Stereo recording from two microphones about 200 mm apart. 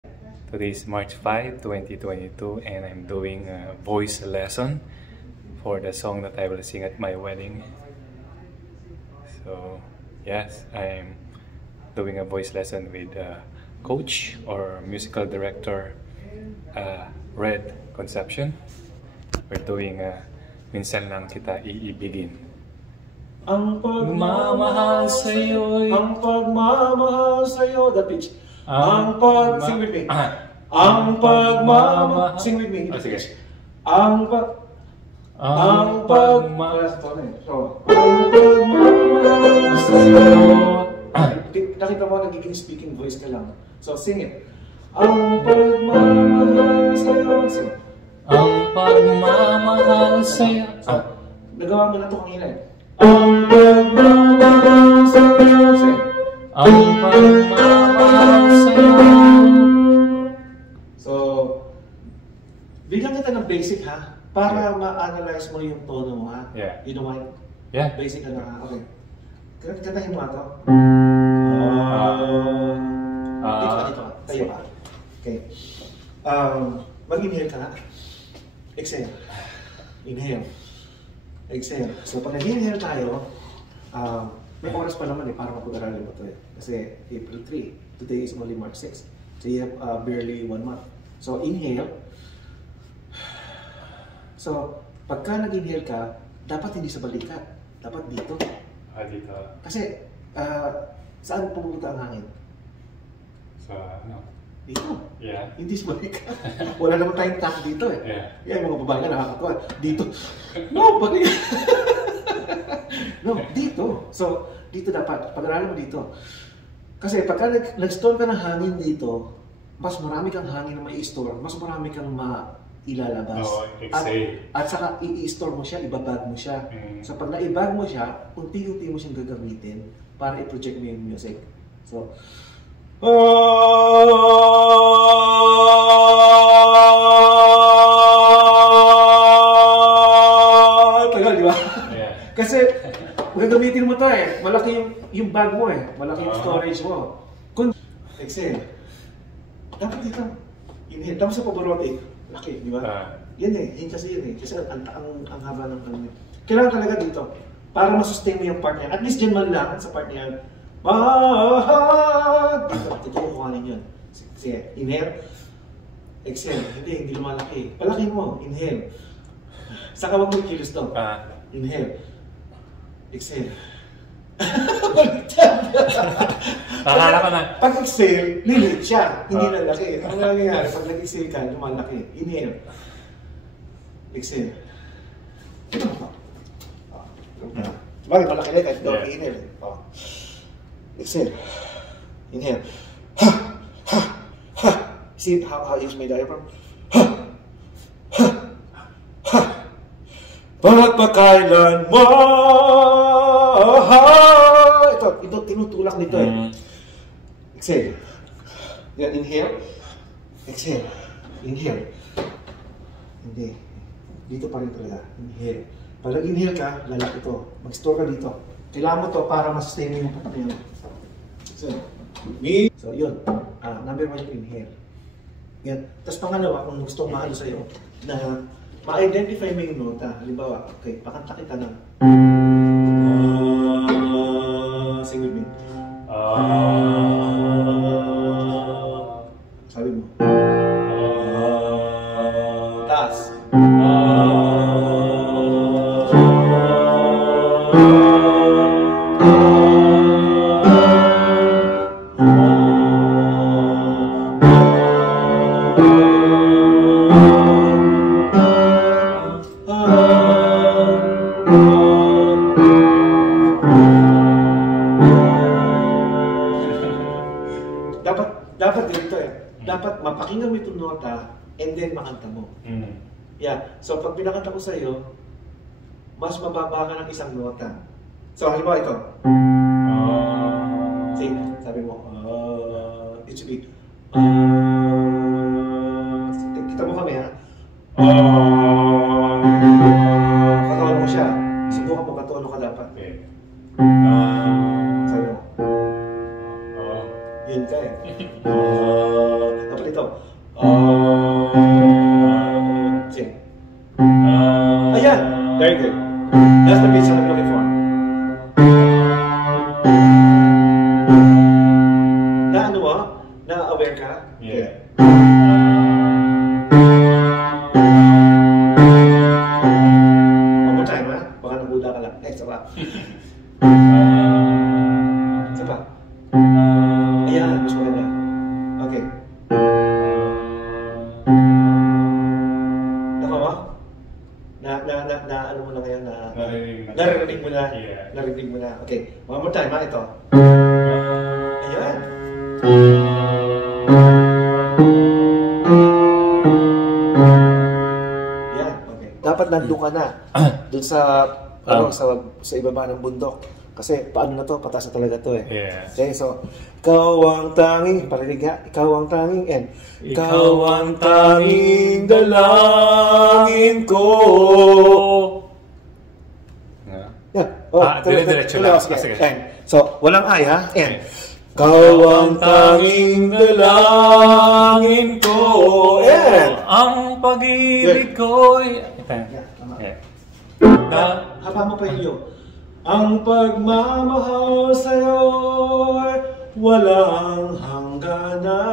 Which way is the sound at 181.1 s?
25° left (ahead or behind).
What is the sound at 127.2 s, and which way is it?
A man's voice, 20° left (ahead or behind).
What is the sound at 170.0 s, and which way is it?
Speech, 25° left (ahead or behind).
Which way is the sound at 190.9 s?
35° left (ahead or behind).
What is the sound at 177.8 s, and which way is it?
Speech, 25° left (ahead or behind).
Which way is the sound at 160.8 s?
25° left (ahead or behind).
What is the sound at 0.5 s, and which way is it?
Speech, 10° right (ahead or behind).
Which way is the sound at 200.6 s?
30° left (ahead or behind).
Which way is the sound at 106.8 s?
20° left (ahead or behind).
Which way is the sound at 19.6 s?
15° right (ahead or behind).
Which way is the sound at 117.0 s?
25° left (ahead or behind).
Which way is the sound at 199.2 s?
30° left (ahead or behind).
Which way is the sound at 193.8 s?
40° left (ahead or behind).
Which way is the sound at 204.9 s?
45° left (ahead or behind).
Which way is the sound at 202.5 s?
30° left (ahead or behind).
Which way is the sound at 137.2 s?
20° left (ahead or behind).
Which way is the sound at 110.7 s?
20° left (ahead or behind).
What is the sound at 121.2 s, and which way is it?
A man's voice, 20° left (ahead or behind).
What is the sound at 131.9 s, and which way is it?
A man's voice, 25° left (ahead or behind).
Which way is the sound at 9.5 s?
10° right (ahead or behind).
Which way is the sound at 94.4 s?
20° left (ahead or behind).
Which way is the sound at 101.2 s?
20° left (ahead or behind).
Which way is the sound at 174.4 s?
25° left (ahead or behind).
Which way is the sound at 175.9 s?
25° right (ahead or behind).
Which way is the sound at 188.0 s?
35° left (ahead or behind).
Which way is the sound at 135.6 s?
25° left (ahead or behind).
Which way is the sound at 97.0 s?
25° left (ahead or behind).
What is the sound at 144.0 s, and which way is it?
Speech, 25° left (ahead or behind).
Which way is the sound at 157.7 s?
25° left (ahead or behind).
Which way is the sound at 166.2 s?
30° left (ahead or behind).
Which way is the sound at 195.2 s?
30° left (ahead or behind).